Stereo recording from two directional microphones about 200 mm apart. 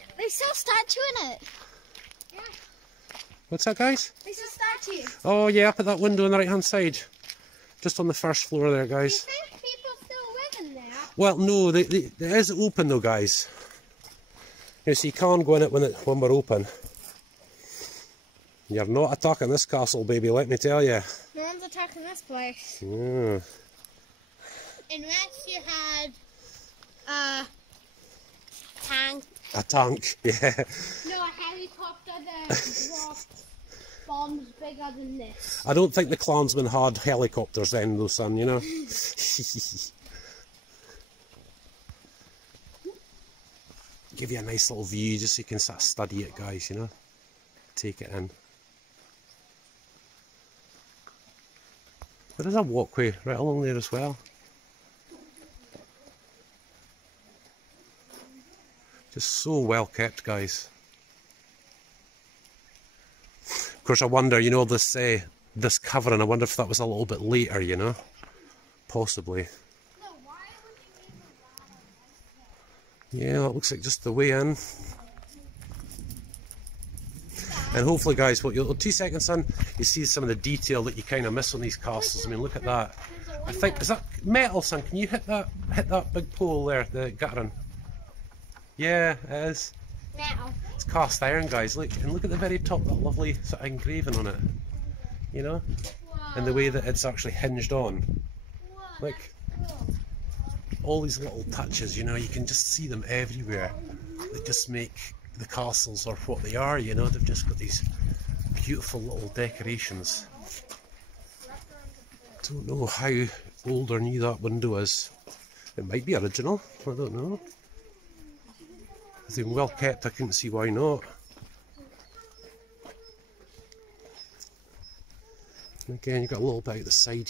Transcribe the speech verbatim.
They saw a statue in it. Yeah. What's that, guys? They saw a statue. Oh yeah, up at that window on the right hand side. Just on the first floor there, guys. Do you think people still live in there? Well, no, they, they, it is open though, guys. You see, you can't go in it when, it when we're open. You're not attacking this castle, baby, let me tell you. No one's attacking this place. Yeah. Unless you had a tank. A tank, yeah. No, a helicopter that dropped bombs bigger than this. I don't think the Klansmen had helicopters then, though, son, you know. Give you a nice little view just so you can sort of study it, guys, you know. Take it in. There is a walkway right along there as well. Just so well kept, guys. Of course, I wonder, you know, this uh, this covering, I wonder if that was a little bit later, you know? Possibly. No, why would you yeah, that looks like just the way in. And hopefully, guys, what you'll, two seconds, son, you see some of the detail that you kind of miss on these castles. I mean, look at that. I think, is that metal, son? Can you hit that, hit that big pole there, the guttering? Yeah, it is. Metal. It's cast iron, guys. Look, and look at the very top, that lovely sort of engraving on it. You know? Whoa. And the way that it's actually hinged on. Whoa, like, cool. All these little touches, you know, you can just see them everywhere. They just make the castles are what they are, you know. They've just got these beautiful little decorations. Don't know how old or new that window is. It might be original, I don't know. If they're well kept, I couldn't see why not. And again, you've got a little bit out the side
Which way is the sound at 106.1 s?
5° left (ahead or behind).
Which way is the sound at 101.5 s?
10° left (ahead or behind).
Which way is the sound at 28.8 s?
10° left (ahead or behind).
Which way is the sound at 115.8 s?
10° left (ahead or behind).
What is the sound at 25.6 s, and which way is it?
Speech, 15° right (ahead or behind).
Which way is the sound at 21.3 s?
40° left (ahead or behind).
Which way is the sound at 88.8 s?
5° left (ahead or behind).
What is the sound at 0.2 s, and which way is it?
Speech, 35° left (ahead or behind).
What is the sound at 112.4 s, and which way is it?
Speech, 15° left (ahead or behind).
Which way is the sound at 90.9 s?
5° left (ahead or behind).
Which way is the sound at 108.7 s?
10° left (ahead or behind).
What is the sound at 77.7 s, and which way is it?
Speech, 15° left (ahead or behind).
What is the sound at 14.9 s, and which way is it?
Speech, 15° left (ahead or behind).